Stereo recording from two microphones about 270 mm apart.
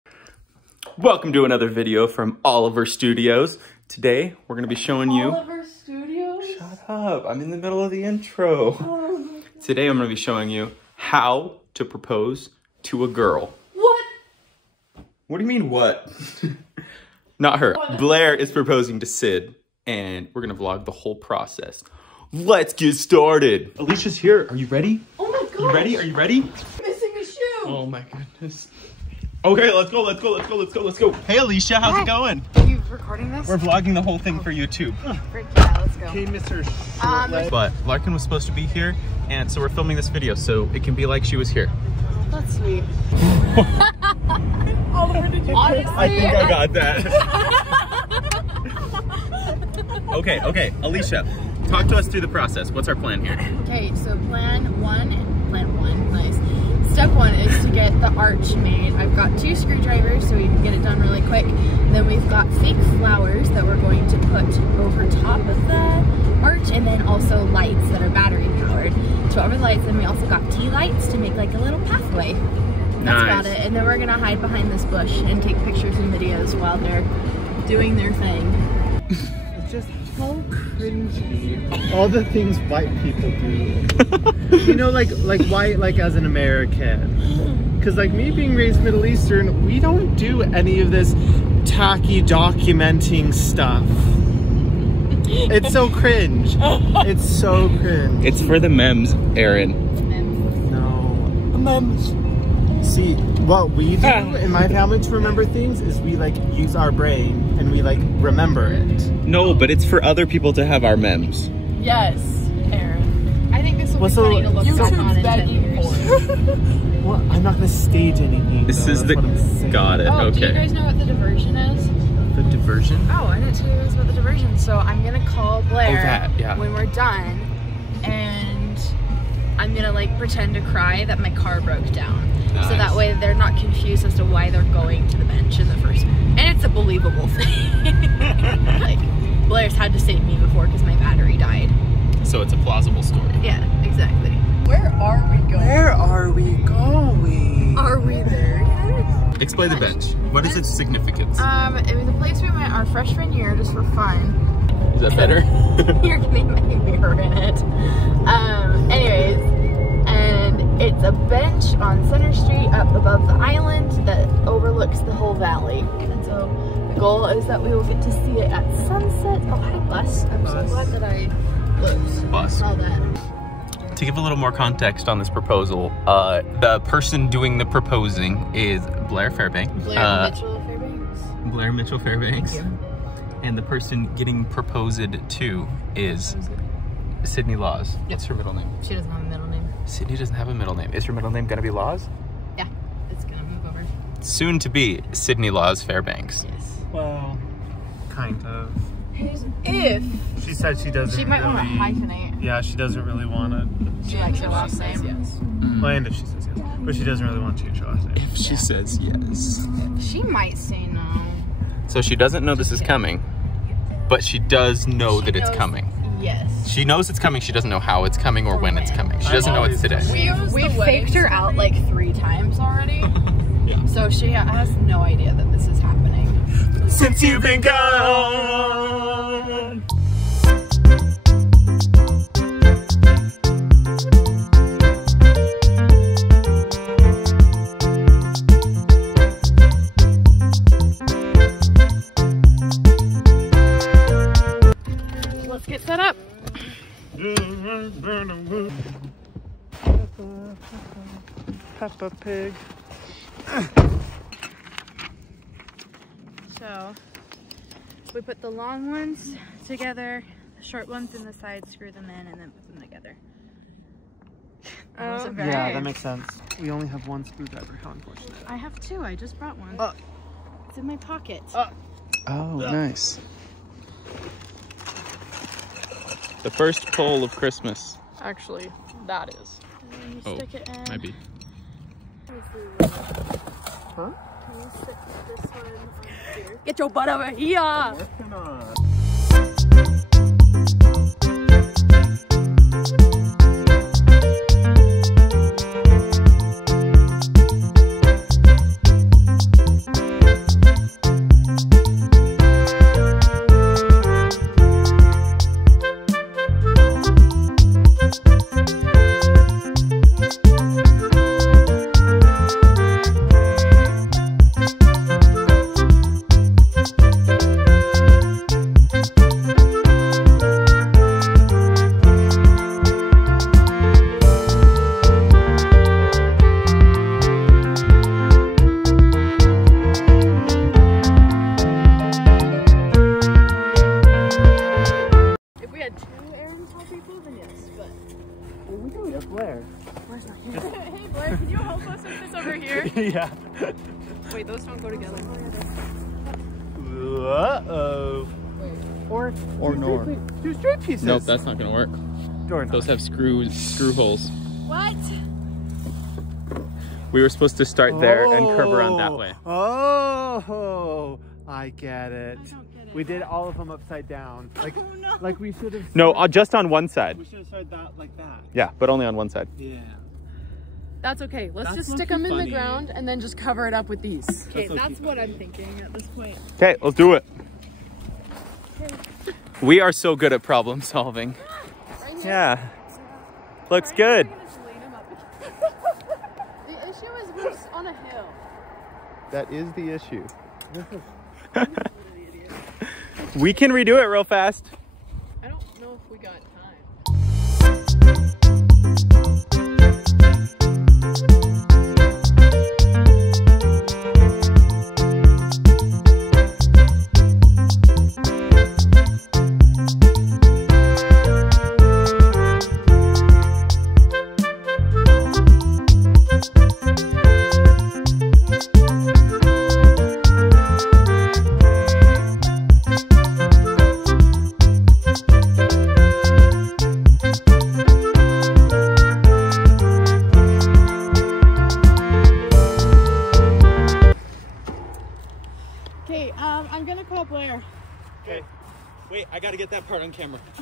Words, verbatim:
Welcome to another video from Oliver Studios. Today, we're going to be showing you... Oliver Studios? Shut up. I'm in the middle of the intro. Oh. Today, I'm going to be showing you how to propose to a girl. What? What do you mean, what? Not her. What? Blair is proposing to Sid, and we're going to vlog the whole process. Let's get started. Alicia's here. Are you ready? Oh my god. You ready? Are you ready? I'm missing a shoe. Oh my goodness. Okay, let's go, let's go, let's go, let's go, let's go. Hey, Alicia, how's Hi. it going? Are you recording this? We're vlogging the whole thing for YouTube. Frick yeah, let's go. Okay, Mister Um, but Larkin was supposed to be here, and so we're filming this video, so it can be like she was here. That's sweet. Oliver, did you Honestly, I think I got that. okay, okay, Alicia, talk to us through the process. What's our plan here? Okay, so plan one, plan one, nice. Step one is to get the arch made. I've got two screwdrivers so we can get it done really quick. Then we've got fake flowers that we're going to put over top of the arch, and then also lights that are battery powered to over the lights. Then we also got tea lights to make like a little pathway. That's nice. About it. And then we're gonna hide behind this bush and take pictures and videos while they're doing their thing. It's just how cringy all the things white people do. You know, like like white, like as an American. Because like me being raised Middle Eastern, we don't do any of this tacky documenting stuff. It's so cringe. It's so cringe. It's for the memes, Aaron. No. Memes. See, what we do in my family to remember things is we like use our brain and we like remember it. No, but it's for other people to have our memes. Yes, Aaron. I think this will well, be so, funny to look back on in ten years. Well, I'm not gonna stage anything. This though, is the. Got it. Oh, okay. Do you guys know what the diversion is? The diversion? Oh, I didn't tell you guys about the diversion. So I'm gonna call Blair oh, that, yeah. when we're done, and I'm gonna like pretend to cry that my car broke down. Nice. So that way they're not confused as to why they're going to the bench in the first place. And it's a believable thing. Like, Blair's had to save me before because my battery died. So it's a plausible story. Yeah, exactly. Where are we going? Where are we going? Are we there yet? Explain the bench. What is its significance? Um, it was a place we went our freshman year just for fun. Is that better? You're getting my mirror in it. Um, anyways. And it's a bench on Center Street up above the island that overlooks the whole valley. And so the goal is that we will get to see it at sunset. Oh, hi, bus. I'm bus. so glad that I looked. Bus. Saw that. To give a little more context on this proposal, uh, the person doing the proposing is Blair Fairbanks. Blair uh, Mitchell Fairbanks. Blair Mitchell Fairbanks. Thank you. And the person getting proposed to is Sydney Laws. Yep. What's her middle name? She doesn't have a middle name. Sydney doesn't have a middle name. Is her middle name gonna be Laws? Yeah, it's gonna move over. Soon to be Sydney Laws Fairbanks. Yes. Well, kind of. If she said she doesn't. She might really, want to hyphenate. Yeah, she doesn't really want to. She likes her last name. Yes. Mm. Well, and if she says yes, but she doesn't really want to change her last name. If she yeah. says yes. She might say no. So she doesn't know this is coming, but she does know she that it's coming. Yes. She knows it's coming. She doesn't know how it's coming or, or when, when it's coming. She doesn't know it's today. We've, we've faked her out like three times already. Yeah. So she has no idea that this is happening. Since you've been gone. Let's get set up. Peppa Pig. So we put the long ones together, the short ones in the side, screw them in, and then put them together. Oh, okay. Yeah, that makes sense. We only have one screwdriver. How unfortunate. I have two. I just brought one. Uh, it's in my pocket. Uh, oh, uh. nice. The first pole of Christmas. Actually, that is. And then you oh, stick it in. Maybe. Huh? Can you stick this one on here? Get your butt over here! I'm working on. Blair. Blair's not here. Hey Blair, can you help us with this over here? Yeah. Wait, those don't go together. Uh-oh. Or or nor. Two straight pieces. Nope, that's not gonna work. Those have screws, screw holes. What? We were supposed to start oh, there and curve around that way. Oh, I get it. I don't get it. We did all of them upside down. Like, oh, no. like we should have. No, uh, just on one side. We should have started that like that. Yeah, but only on one side. Yeah. That's okay. Let's that's just stick them funny. in the ground and then just cover it up with these. Okay, that's, that's what I'm thinking at this point. Okay, let's do it. Okay. We are so good at problem solving. Right here? Yeah. yeah. Looks right, good. The issue is we're on a hill. That is the issue. We can redo it real fast. I don't know if we got time. Okay, um, I'm gonna call Blair. Okay. Wait, I gotta get that part on camera.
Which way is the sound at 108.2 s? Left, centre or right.
Centre.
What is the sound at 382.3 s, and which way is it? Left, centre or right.
A man's voice, centre.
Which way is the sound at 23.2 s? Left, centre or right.
Centre.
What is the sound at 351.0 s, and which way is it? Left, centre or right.
Speech, centre.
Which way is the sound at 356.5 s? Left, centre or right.
Centre.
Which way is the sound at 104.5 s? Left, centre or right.
Left.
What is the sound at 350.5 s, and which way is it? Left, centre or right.
Speech, centre.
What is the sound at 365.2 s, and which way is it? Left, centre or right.
Speech, centre.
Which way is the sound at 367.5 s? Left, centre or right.
Right.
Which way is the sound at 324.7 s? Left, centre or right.
Centre.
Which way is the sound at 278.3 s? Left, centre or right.
Centre.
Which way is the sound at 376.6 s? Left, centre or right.
Centre.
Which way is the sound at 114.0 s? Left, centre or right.
Centre.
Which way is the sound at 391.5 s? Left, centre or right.
Centre.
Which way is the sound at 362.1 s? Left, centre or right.
Centre.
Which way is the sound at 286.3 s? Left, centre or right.
Centre.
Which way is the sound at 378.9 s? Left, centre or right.
Centre.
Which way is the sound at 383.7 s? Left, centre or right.
Centre.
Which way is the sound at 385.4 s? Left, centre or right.
Centre.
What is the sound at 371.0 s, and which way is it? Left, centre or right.
Speech, centre.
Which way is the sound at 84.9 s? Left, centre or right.
Centre.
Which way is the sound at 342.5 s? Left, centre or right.
Centre.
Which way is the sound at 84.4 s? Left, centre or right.
Left.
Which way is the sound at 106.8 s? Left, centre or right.
Centre.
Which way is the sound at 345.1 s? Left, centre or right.
Centre.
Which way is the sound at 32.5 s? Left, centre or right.
Centre.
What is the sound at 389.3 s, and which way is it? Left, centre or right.
Speech, centre.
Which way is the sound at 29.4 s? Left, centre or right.
Centre.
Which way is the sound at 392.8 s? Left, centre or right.
Centre.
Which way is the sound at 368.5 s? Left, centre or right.
Centre.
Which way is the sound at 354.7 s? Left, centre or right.
Centre.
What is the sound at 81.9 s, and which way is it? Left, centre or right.
Speech, centre.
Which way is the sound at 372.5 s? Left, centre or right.
Centre.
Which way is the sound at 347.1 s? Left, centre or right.
Centre.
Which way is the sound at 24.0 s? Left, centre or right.
Centre.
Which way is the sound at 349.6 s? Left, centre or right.
Centre.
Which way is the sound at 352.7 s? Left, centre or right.
Centre.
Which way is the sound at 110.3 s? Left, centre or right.
Right.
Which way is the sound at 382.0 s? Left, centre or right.
Centre.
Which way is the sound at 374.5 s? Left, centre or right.
Right.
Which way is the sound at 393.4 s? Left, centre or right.
Centre.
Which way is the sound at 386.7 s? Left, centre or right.
Centre.